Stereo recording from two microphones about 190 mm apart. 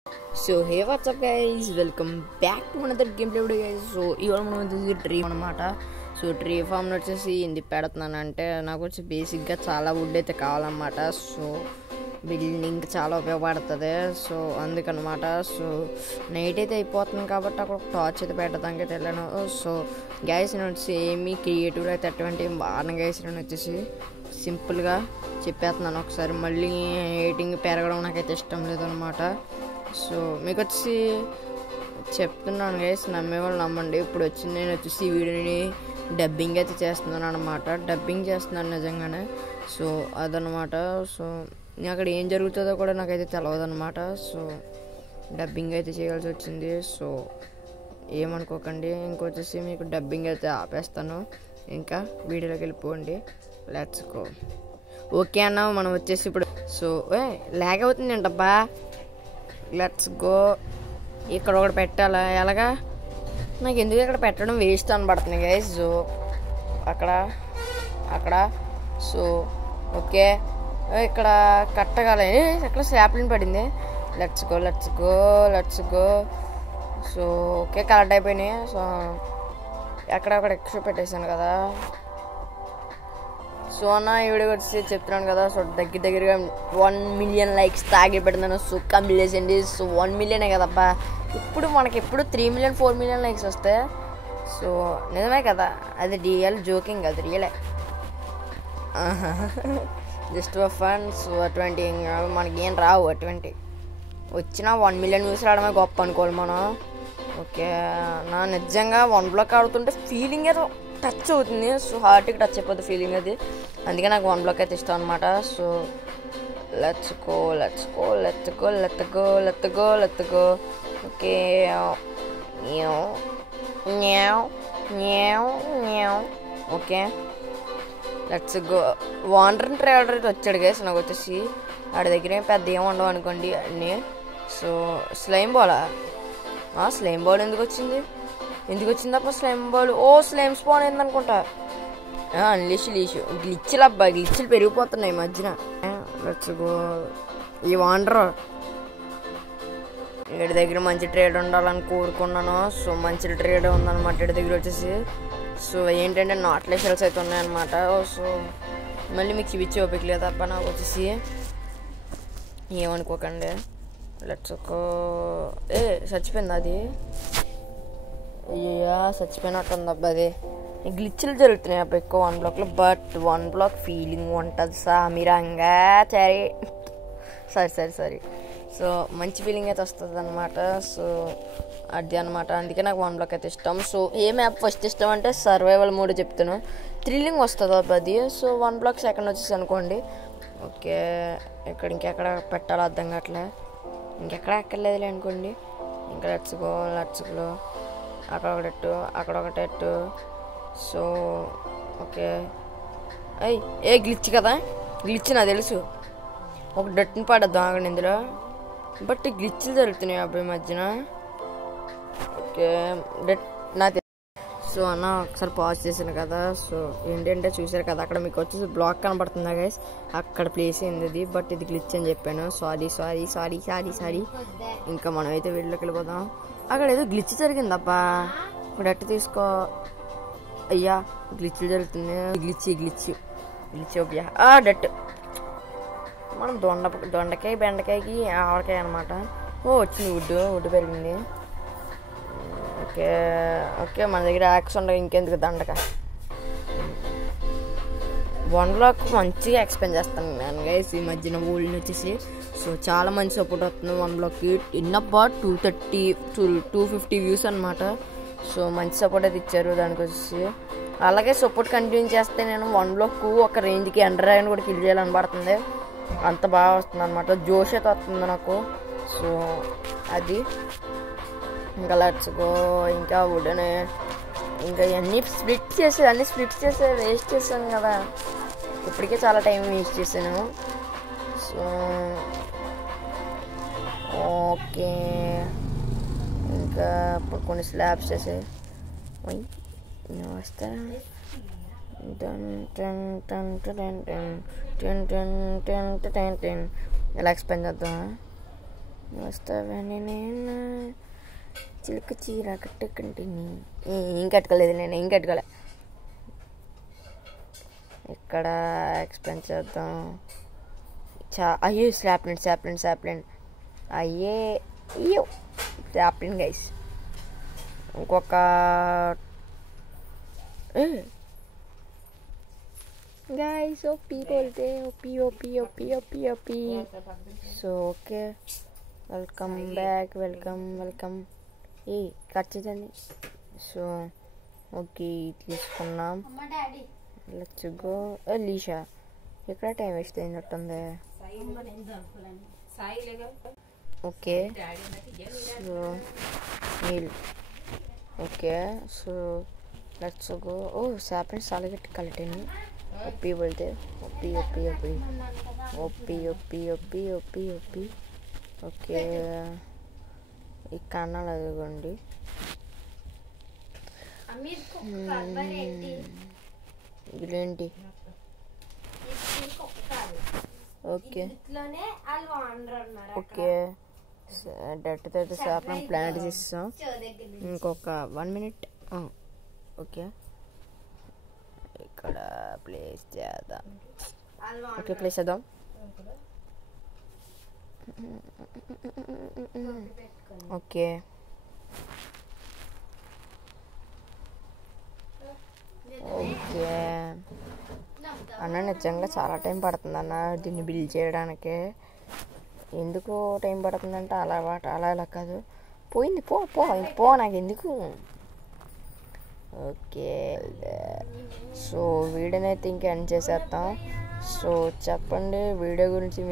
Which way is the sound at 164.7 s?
35° right (ahead or behind).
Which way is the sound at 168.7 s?
25° left (ahead or behind).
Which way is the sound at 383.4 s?
10° right (ahead or behind).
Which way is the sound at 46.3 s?
5° right (ahead or behind).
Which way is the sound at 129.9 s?
60° right (ahead or behind).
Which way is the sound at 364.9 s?
5° right (ahead or behind).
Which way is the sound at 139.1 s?
15° right (ahead or behind).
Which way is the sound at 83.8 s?
10° right (ahead or behind).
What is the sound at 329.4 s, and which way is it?
A woman's voice, 5° right (ahead or behind).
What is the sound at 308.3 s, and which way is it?
A woman's voice, 10° right (ahead or behind).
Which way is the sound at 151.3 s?
55° right (ahead or behind).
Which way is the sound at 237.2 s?
50° right (ahead or behind).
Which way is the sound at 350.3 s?
25° right (ahead or behind).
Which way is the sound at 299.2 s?
15° right (ahead or behind).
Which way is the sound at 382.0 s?
10° right (ahead or behind).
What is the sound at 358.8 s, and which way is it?
Speech, 10° right (ahead or behind).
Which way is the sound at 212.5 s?
10° right (ahead or behind).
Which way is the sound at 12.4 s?
5° right (ahead or behind).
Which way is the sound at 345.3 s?
10° left (ahead or behind).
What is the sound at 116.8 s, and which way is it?
Speech, 5° right (ahead or behind).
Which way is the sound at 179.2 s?
5° right (ahead or behind).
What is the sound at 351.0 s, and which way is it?
Speech, 10° right (ahead or behind).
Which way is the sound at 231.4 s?
10° right (ahead or behind).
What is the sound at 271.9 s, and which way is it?
Speech, 10° right (ahead or behind).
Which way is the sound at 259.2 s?
5° right (ahead or behind).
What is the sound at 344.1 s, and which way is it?
Speech, 10° right (ahead or behind).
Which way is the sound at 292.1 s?
10° right (ahead or behind).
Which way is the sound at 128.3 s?
10° right (ahead or behind).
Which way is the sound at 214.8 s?
5° right (ahead or behind).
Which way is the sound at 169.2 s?
10° left (ahead or behind).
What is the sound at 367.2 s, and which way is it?
Speech, 5° right (ahead or behind).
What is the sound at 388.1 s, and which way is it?
A woman's voice, 5° right (ahead or behind).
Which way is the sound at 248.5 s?
5° left (ahead or behind).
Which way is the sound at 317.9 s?
5° right (ahead or behind).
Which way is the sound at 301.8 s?
15° right (ahead or behind).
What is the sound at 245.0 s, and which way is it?
Speech, 10° right (ahead or behind).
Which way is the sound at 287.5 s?
5° right (ahead or behind).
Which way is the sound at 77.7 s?
5° right (ahead or behind).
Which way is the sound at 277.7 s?
5° right (ahead or behind).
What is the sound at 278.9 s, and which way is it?
Speech, 5° right (ahead or behind).